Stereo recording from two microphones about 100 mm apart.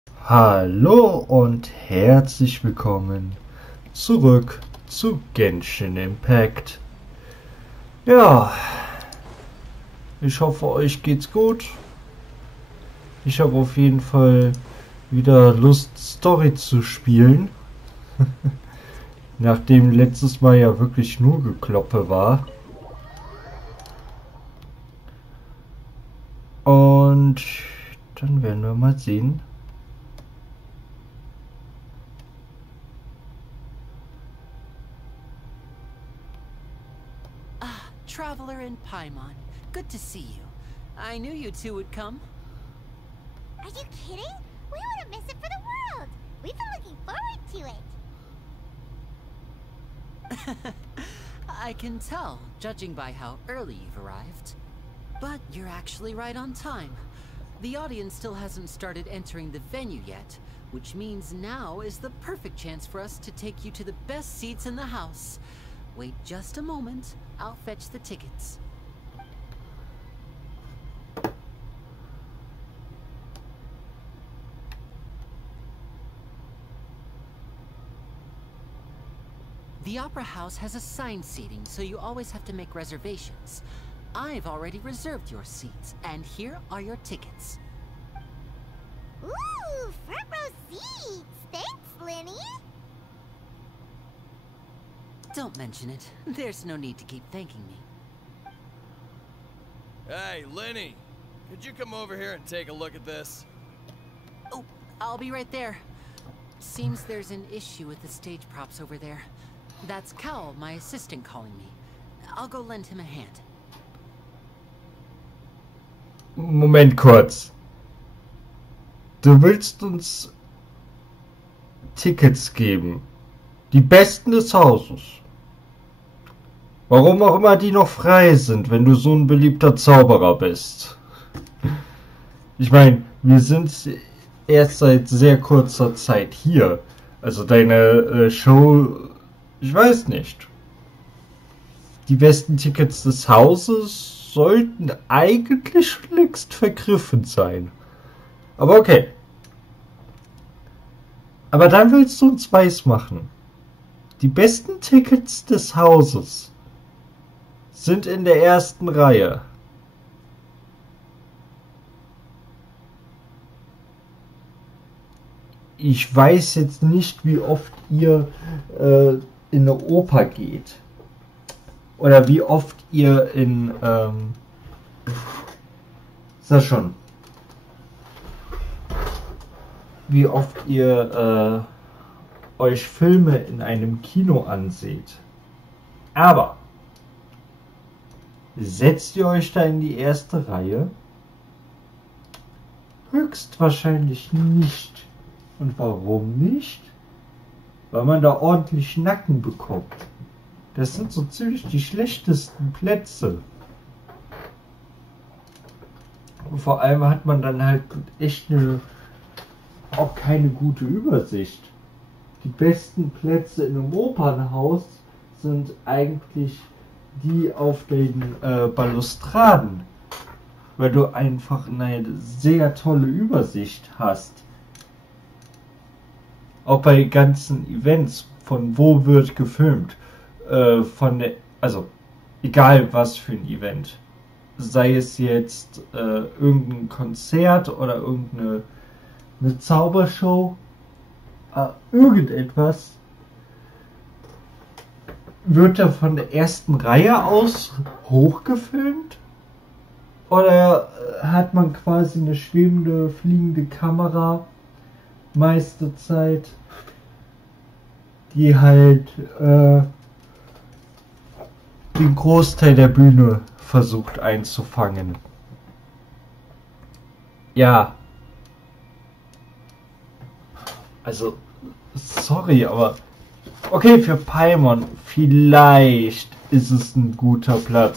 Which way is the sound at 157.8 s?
Centre (ahead or behind).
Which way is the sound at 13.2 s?
Centre (ahead or behind).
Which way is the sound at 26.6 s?
Centre (ahead or behind).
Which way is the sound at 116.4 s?
Centre (ahead or behind).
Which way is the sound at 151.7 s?
Centre (ahead or behind).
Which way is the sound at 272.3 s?
Centre (ahead or behind).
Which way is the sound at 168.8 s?
15° left (ahead or behind).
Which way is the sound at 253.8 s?
10° left (ahead or behind).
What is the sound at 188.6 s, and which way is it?
Speech, centre (ahead or behind).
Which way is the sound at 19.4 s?
Centre (ahead or behind).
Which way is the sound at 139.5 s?
Centre (ahead or behind).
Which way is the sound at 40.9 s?
Centre (ahead or behind).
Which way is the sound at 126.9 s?
Centre (ahead or behind).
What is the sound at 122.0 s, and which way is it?
A man's voice, centre (ahead or behind).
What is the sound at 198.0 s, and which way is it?
Speech, 5° left (ahead or behind).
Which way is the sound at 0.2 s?
Centre (ahead or behind).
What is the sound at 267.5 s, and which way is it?
Speech, centre (ahead or behind).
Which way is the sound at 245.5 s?
Centre (ahead or behind).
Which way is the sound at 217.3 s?
15° left (ahead or behind).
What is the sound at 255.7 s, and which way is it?
Speech, 5° left (ahead or behind).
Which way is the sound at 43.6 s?
Centre (ahead or behind).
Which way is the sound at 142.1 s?
5° left (ahead or behind).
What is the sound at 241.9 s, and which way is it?
Speech, 30° left (ahead or behind).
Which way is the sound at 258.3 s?
10° left (ahead or behind).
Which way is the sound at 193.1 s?
Centre (ahead or behind).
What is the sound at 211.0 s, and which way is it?
Speech, 25° left (ahead or behind).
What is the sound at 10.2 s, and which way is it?
Speech, centre (ahead or behind).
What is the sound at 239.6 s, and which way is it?
Speech, 15° left (ahead or behind).